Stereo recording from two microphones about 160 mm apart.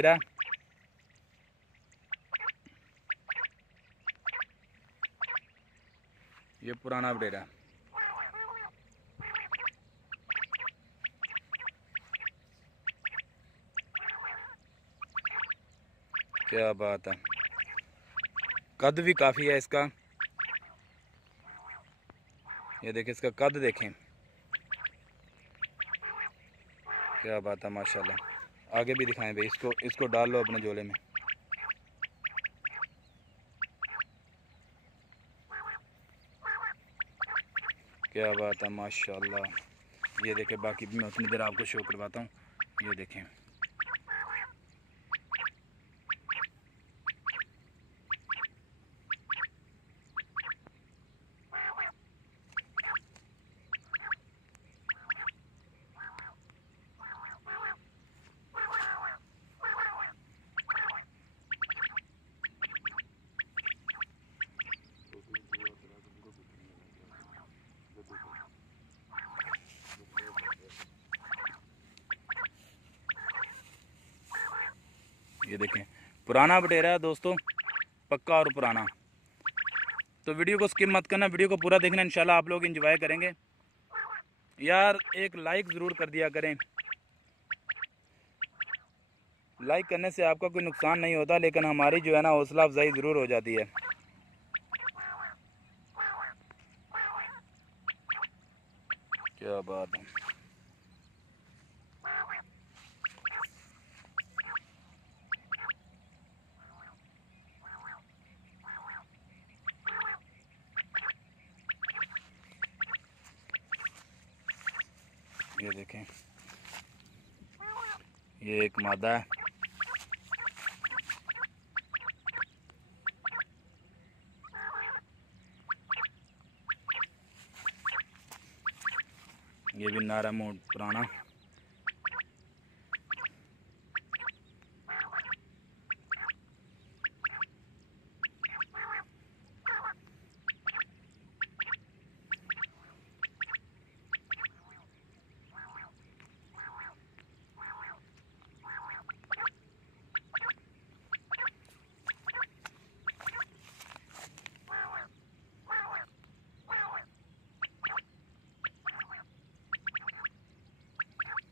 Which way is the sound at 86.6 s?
35° right (ahead or behind).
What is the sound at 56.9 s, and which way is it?
Frog, 30° right (ahead or behind).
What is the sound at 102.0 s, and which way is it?
Frog, 35° right (ahead or behind).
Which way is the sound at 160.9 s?
30° right (ahead or behind).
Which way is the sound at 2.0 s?
40° right (ahead or behind).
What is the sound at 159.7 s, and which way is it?
Boing, 35° right (ahead or behind).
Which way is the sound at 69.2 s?
35° right (ahead or behind).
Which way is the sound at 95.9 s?
30° right (ahead or behind).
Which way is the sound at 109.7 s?
35° right (ahead or behind).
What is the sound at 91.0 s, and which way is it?
Speech, centre (ahead or behind).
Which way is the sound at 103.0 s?
30° right (ahead or behind).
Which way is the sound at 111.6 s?
35° right (ahead or behind).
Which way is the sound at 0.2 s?
40° right (ahead or behind).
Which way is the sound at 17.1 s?
40° right (ahead or behind).